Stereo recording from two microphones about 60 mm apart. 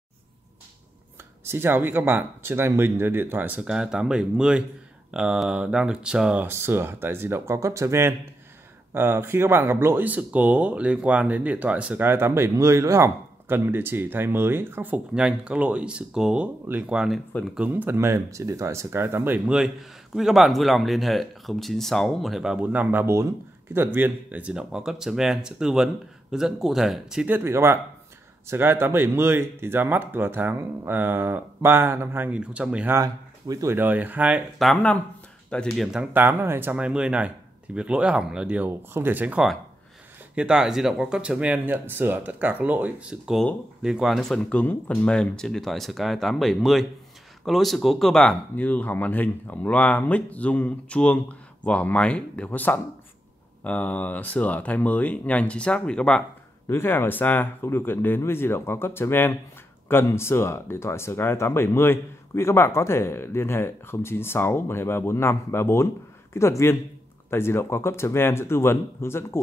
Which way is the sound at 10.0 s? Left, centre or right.
Right.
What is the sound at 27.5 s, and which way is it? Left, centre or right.
Speech, right.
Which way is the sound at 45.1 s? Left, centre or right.
Centre.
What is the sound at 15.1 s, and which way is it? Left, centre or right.
Speech, centre.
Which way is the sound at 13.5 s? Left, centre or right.
Right.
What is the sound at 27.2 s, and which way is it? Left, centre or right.
Speech, right.